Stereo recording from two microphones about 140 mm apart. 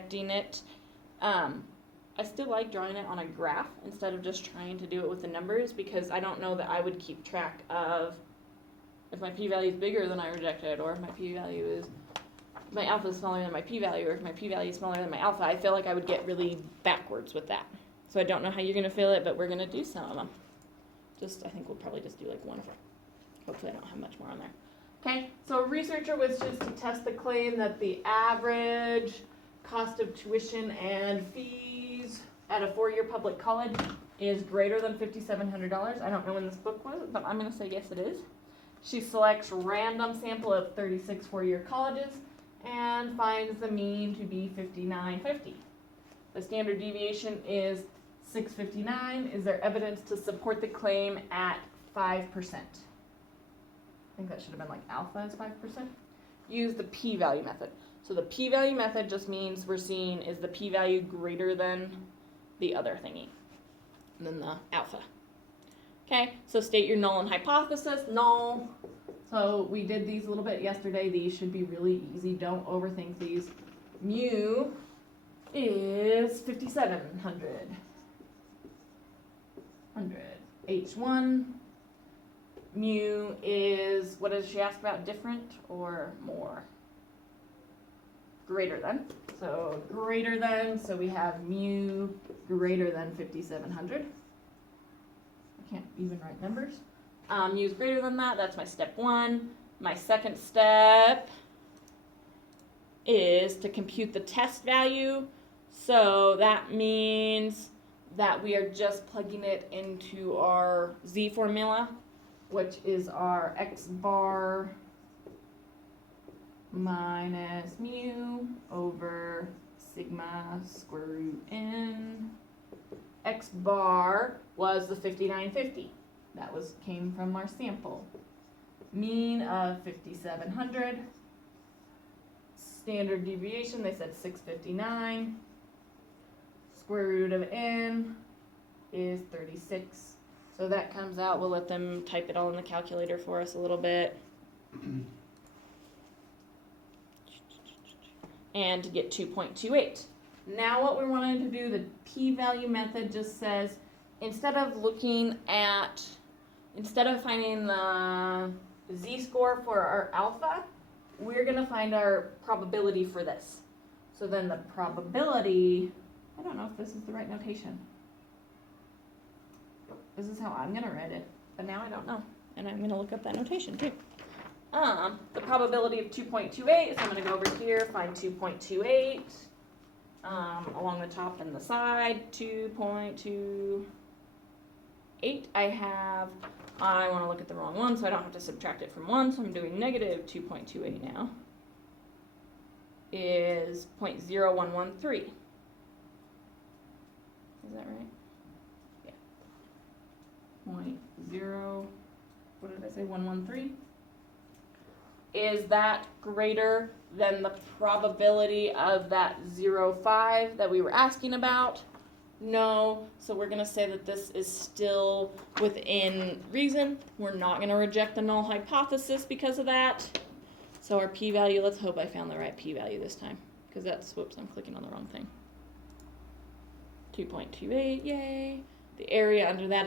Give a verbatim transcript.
it. Um, I still like drawing it on a graph instead of just trying to do it with the numbers, because I don't know that I would keep track of if my p-value is bigger than I rejected, or if my p-value is, my alpha is smaller than my p-value, or if my p-value is smaller than my alpha. I feel like I would get really backwards with that. So I don't know how you're going to feel it, but we're going to do some of them. Just, I think we'll probably just do like one. Hopefully I don't have much more on there. Okay, so a researcher was just to test the claim that the average cost of tuition and fees at a four-year public college is greater than five thousand seven hundred dollars. I don't know when this book was, but I'm going to say yes it is. She selects random sample of thirty-six four-year colleges and finds the mean to be fifty-nine fifty. The standard deviation is six fifty-nine. Is there evidence to support the claim at five percent? I think that should have been like alpha is five percent. Use the p-value method. So the p-value method just means we're seeing is the p-value greater than the other thingy, than the alpha. Okay, so state your null and hypothesis. Null. So we did these a little bit yesterday. These should be really easy. Don't overthink these. Mu is fifty-seven hundred. H one. Mu is, what does she ask about, different or more? Greater than. So greater than, so we have mu greater than fifty-seven hundred. I can't even write numbers. Um, mu is greater than that, that's my step one. My second step is to compute the test value. So that means that we are just plugging it into our z formula, which is our x bar minus mu over sigma square root n. X bar was the fifty-nine fifty. That was came from our sample. Mean of fifty-seven hundred. Standard deviation, they said six fifty-nine. Square root of n is thirty-six. So that comes out, we'll let them type it all in the calculator for us a little bit. And to get two point two eight. Now what we're wanting to do, the p-value method just says, instead of looking at, instead of finding the z-score for our alpha, we're going to find our probability for this. So then the probability, I don't know if this is the right notation. This is how I'm going to write it, but now I don't know. And I'm going to look up that notation too. Um, the probability of two point two eight, so I'm going to go over here, find two point two eight um, along the top and the side, two point two eight. I have, I want to look at the wrong one, so I don't have to subtract it from one, so I'm doing negative two point two eight now, is zero point zero one one three. Is that right? Yeah. Point zero, what did I say, one one three? Is that greater than the probability of that zero point five that we were asking about? No, so we're going to say that this is still within reason. We're not going to reject the null hypothesis because of that. So our p-value, let's hope I found the right p-value this time, because that's, whoops, I'm clicking on the wrong thing. two point two eight, yay. The area under that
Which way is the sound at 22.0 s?
70° right (ahead or behind).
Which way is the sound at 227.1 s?
50° right (ahead or behind).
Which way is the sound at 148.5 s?
50° right (ahead or behind).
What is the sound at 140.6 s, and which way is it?
Speech, 25° right (ahead or behind).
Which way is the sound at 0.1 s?
45° right (ahead or behind).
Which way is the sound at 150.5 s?
20° right (ahead or behind).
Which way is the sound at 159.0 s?
5° right (ahead or behind).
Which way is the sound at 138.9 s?
10° right (ahead or behind).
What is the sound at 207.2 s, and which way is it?
Speech, 50° right (ahead or behind).